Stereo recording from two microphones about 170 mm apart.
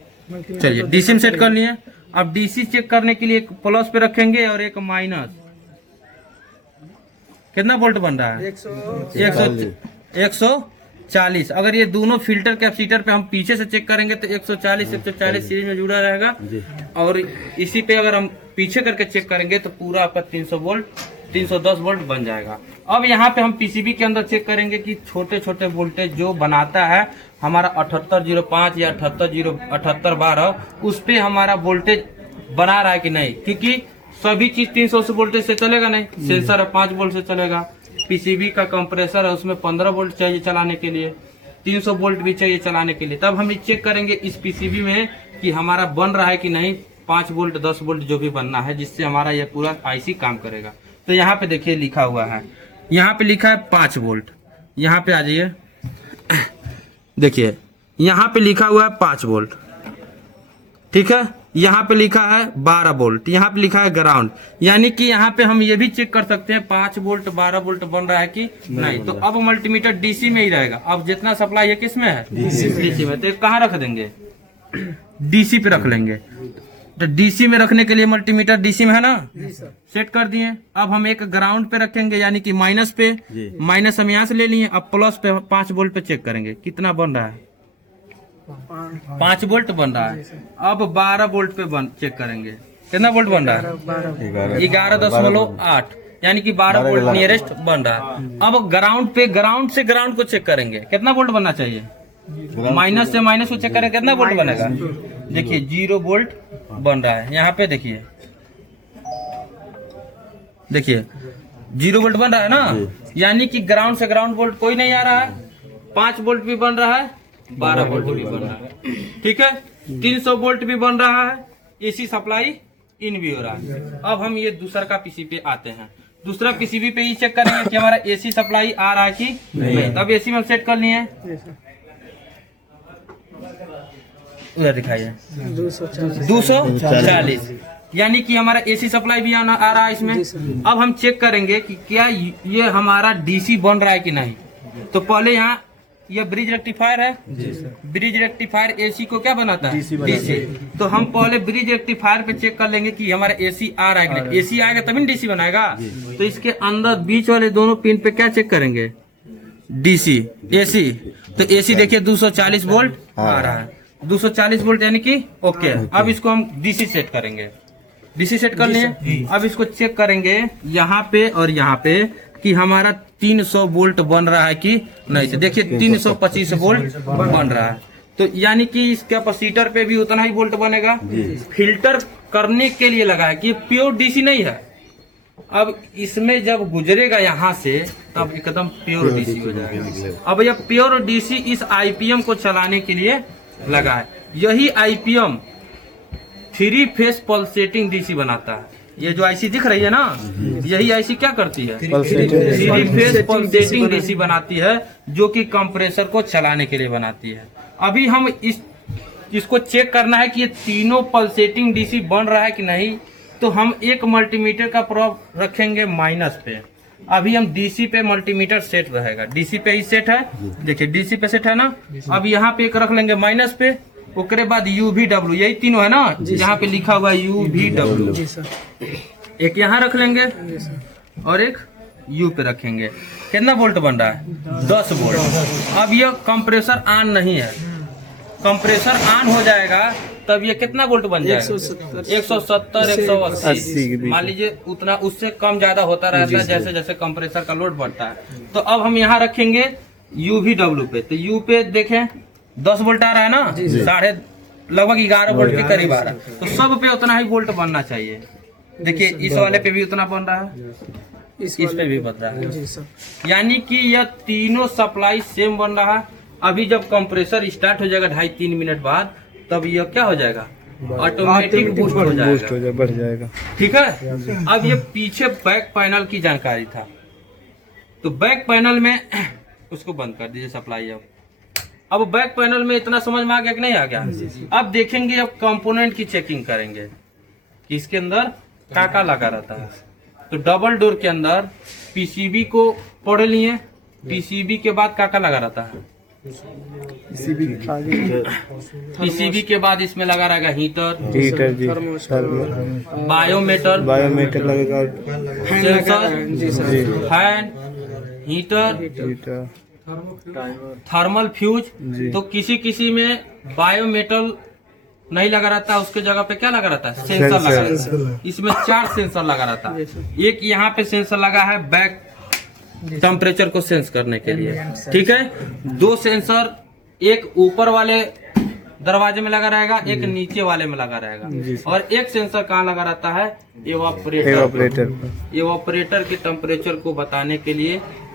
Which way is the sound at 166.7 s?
85° right.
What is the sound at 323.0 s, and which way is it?
Speech, 90° right.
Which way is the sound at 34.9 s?
35° right (ahead or behind).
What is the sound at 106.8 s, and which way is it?
A man's voice, 90° right.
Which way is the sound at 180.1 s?
75° right (ahead or behind).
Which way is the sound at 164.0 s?
70° right (ahead or behind).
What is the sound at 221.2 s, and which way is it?
Speech, 90° right.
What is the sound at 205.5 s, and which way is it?
A man's voice, 65° right (ahead or behind).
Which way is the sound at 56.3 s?
75° right (ahead or behind).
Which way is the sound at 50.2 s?
40° right (ahead or behind).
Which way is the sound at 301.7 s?
50° right (ahead or behind).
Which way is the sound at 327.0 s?
30° right (ahead or behind).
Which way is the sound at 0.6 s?
90° right.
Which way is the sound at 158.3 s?
90° right.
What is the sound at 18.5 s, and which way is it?
Speech, 90° right.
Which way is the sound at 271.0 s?
45° right (ahead or behind).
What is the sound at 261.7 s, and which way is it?
A man's voice, 90° right.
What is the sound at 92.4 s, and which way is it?
A man's voice, 80° right.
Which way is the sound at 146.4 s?
70° right (ahead or behind).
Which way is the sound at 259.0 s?
90° right.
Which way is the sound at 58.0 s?
35° right (ahead or behind).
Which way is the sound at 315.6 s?
45° right (ahead or behind).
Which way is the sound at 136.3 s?
90° right.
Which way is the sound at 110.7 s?
90° right.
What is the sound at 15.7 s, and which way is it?
Speech, 90° right.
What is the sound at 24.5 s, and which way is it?
A man's voice, 40° right (ahead or behind).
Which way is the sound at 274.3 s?
45° right (ahead or behind).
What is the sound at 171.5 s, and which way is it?
Speech, 65° right (ahead or behind).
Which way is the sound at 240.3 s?
50° right (ahead or behind).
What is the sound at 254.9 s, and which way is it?
A man's voice, 90° right.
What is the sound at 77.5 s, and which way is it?
A man's voice, 90° right.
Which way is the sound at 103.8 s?
60° right (ahead or behind).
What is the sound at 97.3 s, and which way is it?
A man's voice, 90° right.